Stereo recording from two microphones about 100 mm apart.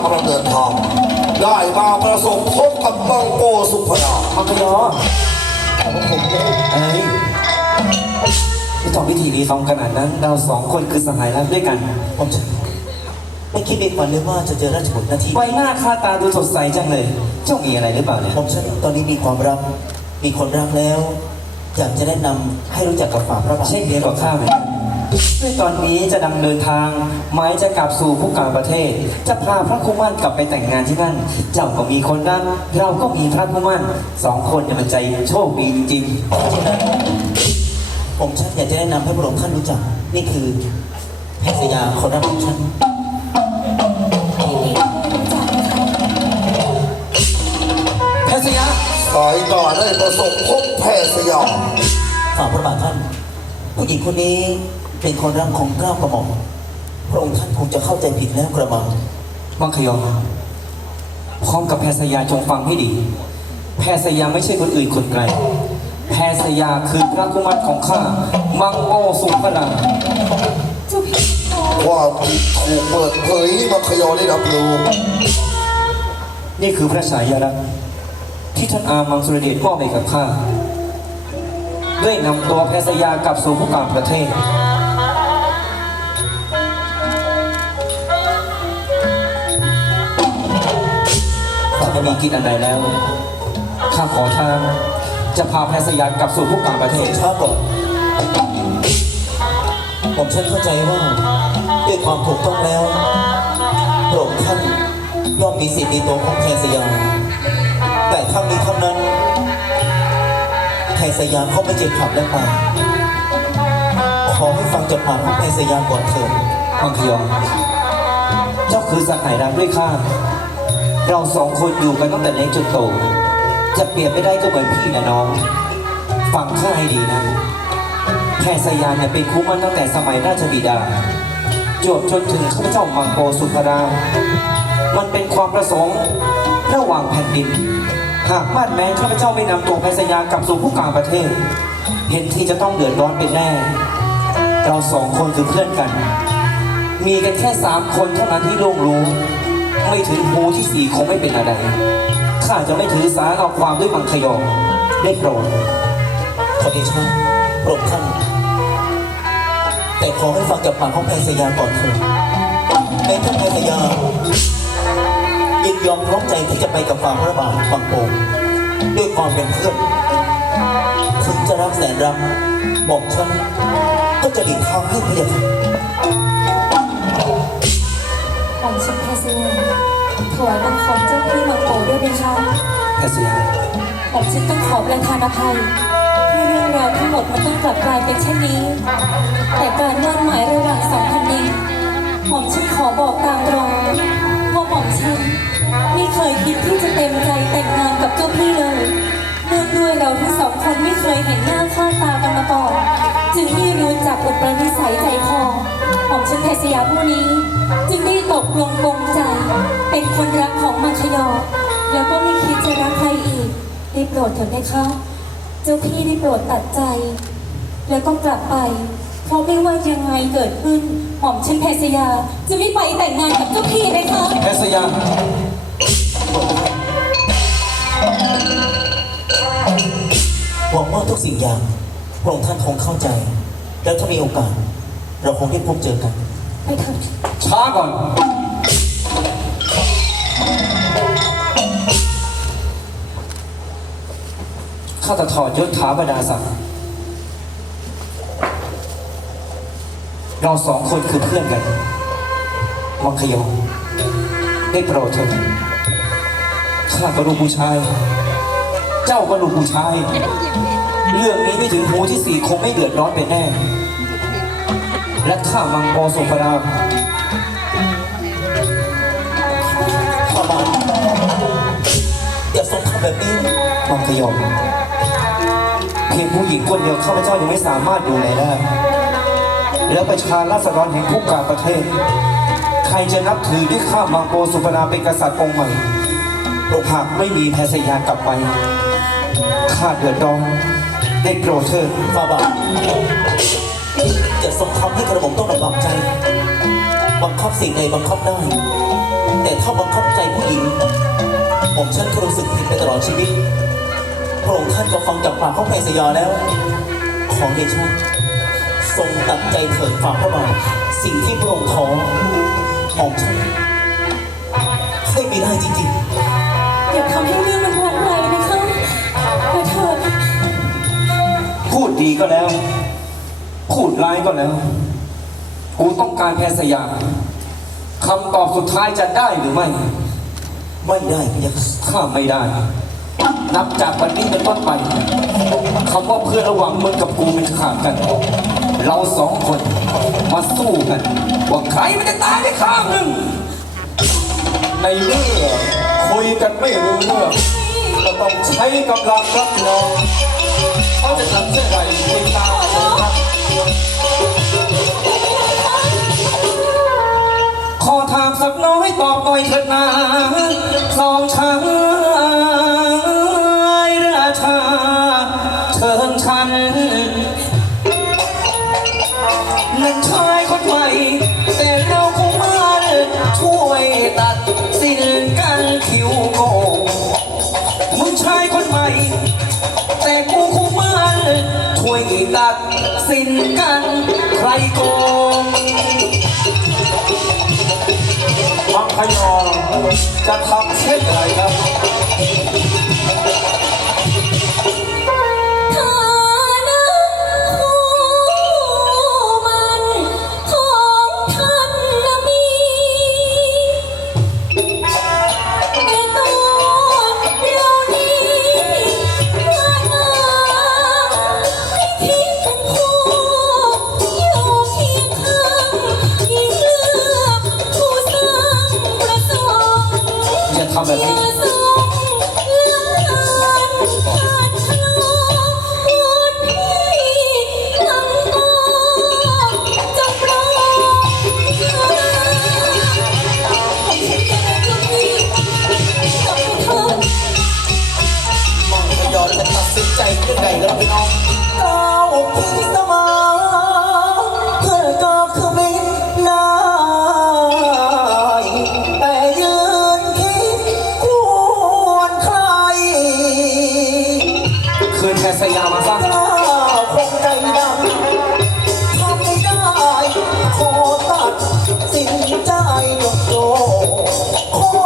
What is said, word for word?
เราเดินทางได้มาประสบพบกับมังโกสุภยาพระพยาแต่ว่าผมเนี่ยเอ้ยไม่ต้องพิธีนี้ต้องขนาดนั้นเราสองคนคือสหายรักด้วยกันผมจะไม่คิดเองฝันเลยว่าจะเจอราชบุตรนาทีใบหน้าค่าตาดูสดใสจังเลยเจ้ามีอะไรหรือเปล่าเนี่ยผมฉันตอนนี้มีความรักมีคนรักแล้วอยากจะแนะนำให้รู้จักกับฝ่าพระบาทเช่นเดียวกับข้าไหมในตอนนี้จะดำเนินทางหมายจะกลับสู่ผู้การประเทศจะพาพระคุมันกลับไปแต่งงานที่นั่นเจ้าก็มีคนรักเราก็มีพระคุมันสองคนจะเป็นใจโชคดีจริงๆผมฉันอยากจะแนะนำให้พระองค์ท่านรู้จักนี่คือแพทย์ยาคนรักของฉันแพทย์ยาสายตาได้ประสบพบแพทย์ยาฝ่าพระบาทท่านผู้หญิงคนนี้เป็นคนรักของเกล้ากระหม่อมพระองค์ท่านคงจะเข้าใจผิดแล้วกระมังมังคยอพร้อมกับแพทย์ยาจงฟังให้ดีแพทย์ยาไม่ใช่คนอื่นคนไกลแพทย์ยาคือพระคุมันของข้ามังโอสุภนังว่าถูกเปิดเผยมังคยอได้รับรู้นี่คือพระฉายาลักษณ์ที่ท่านอามังสุรเดชมอบให้กับข้าด้วยนำตัวแพทย์ยากลับสู่ผู้การประเทศถ้าไม่มีกินอันใดแล้วข้าขอทางจะพาแพทย์ยากลับสู่ผู้การประเทศครับผมผมฉันเข้าใจว่าด้วยความถูกต้องแล้วพระองค์ท่านย่อมมีสิทธิ์ในตัวของแพทย์ยาแต่ทั้งนี้ทั้งนั้นแพทย์ยาเขาไม่เจ็บขับและตายขอให้ฟังจากปากของแพทย์ยาก่อนเถิดมังคยอเจ้าคือสหายรักด้วยข้าเราสองคนอยู่กันตั้งแต่เล็กจนโตจะเปรียบไม่ได้ก็เหมือนพี่และน้องฟังข้าให้ดีนะแพทย์ยาเนี่ยเป็นคู่มั่นตั้งแต่สมัยราชบิดาจวบจนถึงข้าพเจ้ามังโกสุภรามันเป็นความประสงค์ระหว่างแผ่นดินหากมาดแม้ข้าพเจ้าไม่นำตัวแพทย์ยากลับสู่ผู้การประเทศเห็นที่จะต้องเดือดร้อนเป็นแน่เราสองคนคือเพื่อนกันมีกันแค่สามคนเท่านั้นที่ล่วงรู้ไม่ถึงหูที่สี่คงไม่เป็นอะไรข้าจะไม่ถือสาเอาความด้วยมังคยอได้โปรดขอเดชะโปรดท่านแต่ขอให้ฟังจากปากของแพทย์ยาก่อนเถิดแม้ท่านแพทย์ยายินยอมพร้อมใจที่จะไปกับฝ่าพระบาทบางโป่งด้วยความเป็นเพื่อนถึงจะรักแสนรักบอกฉันก็จะหลีกทางให้เพียงผมชื่อแพทย์ยาถวายบังคมเจ้าพี่มังโกด้วยเป็นชาแพทย์ยาผมฉันต้องขอประทานอภัยที่เรื่องราวทั้งหมดมันต้องกลับกลายเป็นเช่นนี้แต่การมั่นหมายระหว่างสองแผ่นดินผมฉันขอบอกตามตรงว่าผมฉันไม่เคยคิดที่จะเต็มใจแต่งงานกับเจ้าพี่เลยเนื่องด้วยเราทั้งสองคนไม่เคยเห็นหน้าค่าตากันมาก่อนจึงไม่รู้จักอุปนิสัยใจคอผมฉันแพทย์ยาผู้นี้จึงได้ตกลงปลงใจเป็นคนรักของมังคยอแล้วก็ไม่คิดจะรักใครอีกได้โปรดเถิดนะคะเจ้าพี่ได้โปรดตัดใจแล้วก็กลับไปเพราะไม่ว่ายังไงเกิดขึ้นหม่อมฉันแพทย์ยาจะไม่ไปแต่งงานกับเจ้าพี่เลยค่ะแพทย์ยาหวังว่าทุกสิ่งอย่างพระองค์ท่านคงเข้าใจแล้วถ้ามีโอกาสเราคงได้พบเจอกันไปเถอะช้าก่อนข้าจะถอดยศถาบรรดาศักดิ์ เราสองคนคือเพื่อนกันมังคยอได้โปรดเถิดข้าก็ลูกผู้ชายเจ้าก็ลูกผู้ชายเรื่องนี้ไม่ถึงหูที่สี่คงไม่เดือดร้อนไปแน่และข้ามังกรสุภราข้าบาอย่าส่งทำแบบนี้มังคยอเพียงผู้หญิงคนเดียวข้าพเจ้ายังไม่สามารถดูแลได้แล้วประชาราษฎรแห่งทุกกาประเทศใครจะนับถือด้วยข้ามังกรสุภราเป็นกษัตริย์องค์ใหม่หากไม่มีแพทย์ยากลับไปข้าเดือดร้อนได้โปรดเถิดฝ่าบาทจะทรงทำให้กระผมต้องลำบากใจบังคับสิ่งใดบังคับได้แต่ถ้าบังคับใจผู้หญิงผมฉันก็รู้สึกผิดไปตลอดชีวิตพระองค์ท่านก็ฟังจากปากของแพทย์ยาแล้วของเดชะทรงตัดใจเถิดฝ่าพระบาทสิ่งที่พระองค์ขอของฉันให้ไม่ได้จริงๆอย่าทำให้เรื่องมันบานปลายนะคะไปเถิดพูดดีก็แล้วพูดร้ายก็แล้วกูต้องการแพทย์ยาคำตอบสุดท้ายจะได้หรือไม่ไม่ได้ยังข้าไม่ได้นับจากวันนี้เป็นต้นไปคำว่าเพื่อนระหว่างมึงกับกูมันขาดกันเราสองคนมาสู้กันว่าใครมันจะตายได้ข้างหนึ่งในเมื่อคุยกันไม่รู้เรื่องก็ต้องใช้กำลังครับน้องเขาจะทำเช่นไรคุยตามครับขอถามสักน้อยตอบหน่อยเถิดนะสองชายราชาเชิญฉันนั่นชายคนใหม่แต่เราคงมาช่วยตัดสินกันคิวโกงมึงชายคนใหม่แต่กูคงมาช่วยตัดสินกันใครโกงมังคยอจะทำเช่นไรครับแบบนี้มังคยอจะตัดสินใจเรื่องใดแล้วพี่น้องก้าวพิสมาเพื่อก็คือไม่ได้แต่ยืนคืนแพทย์ยามาสร้างคงใจดำทำไม่ได้ขอตัดสินใจยกโย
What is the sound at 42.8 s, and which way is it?
Music, 45° left (ahead or behind).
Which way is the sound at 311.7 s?
35° left (ahead or behind).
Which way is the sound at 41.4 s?
40° left (ahead or behind).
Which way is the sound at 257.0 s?
40° left (ahead or behind).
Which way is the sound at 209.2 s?
40° left (ahead or behind).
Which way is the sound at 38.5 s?
40° left (ahead or behind).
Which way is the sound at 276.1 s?
40° left (ahead or behind).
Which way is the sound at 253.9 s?
40° left (ahead or behind).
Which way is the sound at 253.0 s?
40° left (ahead or behind).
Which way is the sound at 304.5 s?
45° left (ahead or behind).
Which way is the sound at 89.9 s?
45° left (ahead or behind).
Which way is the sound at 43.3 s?
40° left (ahead or behind).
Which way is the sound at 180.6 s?
40° left (ahead or behind).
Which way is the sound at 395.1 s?
40° left (ahead or behind).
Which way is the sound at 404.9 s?
40° left (ahead or behind).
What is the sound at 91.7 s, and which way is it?
Speech, 40° left (ahead or behind).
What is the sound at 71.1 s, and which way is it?
Music, 45° left (ahead or behind).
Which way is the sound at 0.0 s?
40° left (ahead or behind).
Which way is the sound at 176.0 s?
40° left (ahead or behind).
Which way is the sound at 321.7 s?
40° left (ahead or behind).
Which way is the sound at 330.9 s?
40° left (ahead or behind).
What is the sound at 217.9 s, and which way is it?
Speech, 40° left (ahead or behind).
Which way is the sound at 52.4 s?
40° left (ahead or behind).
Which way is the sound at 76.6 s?
40° left (ahead or behind).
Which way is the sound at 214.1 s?
40° left (ahead or behind).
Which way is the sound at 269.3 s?
40° left (ahead or behind).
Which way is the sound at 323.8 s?
35° left (ahead or behind).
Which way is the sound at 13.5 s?
45° left (ahead or behind).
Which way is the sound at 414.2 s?
40° left (ahead or behind).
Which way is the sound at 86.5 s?
45° left (ahead or behind).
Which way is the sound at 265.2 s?
40° left (ahead or behind).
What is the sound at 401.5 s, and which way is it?
Music, 40° left (ahead or behind).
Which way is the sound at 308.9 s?
40° left (ahead or behind).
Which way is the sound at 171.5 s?
40° left (ahead or behind).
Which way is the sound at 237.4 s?
40° left (ahead or behind).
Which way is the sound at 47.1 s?
45° left (ahead or behind).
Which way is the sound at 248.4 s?
15° right (ahead or behind).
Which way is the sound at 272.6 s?
45° left (ahead or behind).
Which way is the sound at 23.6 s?
40° left (ahead or behind).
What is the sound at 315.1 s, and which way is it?
Music, 40° left (ahead or behind).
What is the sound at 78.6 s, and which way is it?
A man's voice, 40° left (ahead or behind).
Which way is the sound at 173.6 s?
40° left (ahead or behind).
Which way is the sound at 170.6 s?
40° left (ahead or behind).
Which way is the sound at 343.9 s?
45° left (ahead or behind).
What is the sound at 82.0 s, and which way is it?
A man's voice, 40° left (ahead or behind).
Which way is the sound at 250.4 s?
40° left (ahead or behind).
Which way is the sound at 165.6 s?
45° left (ahead or behind).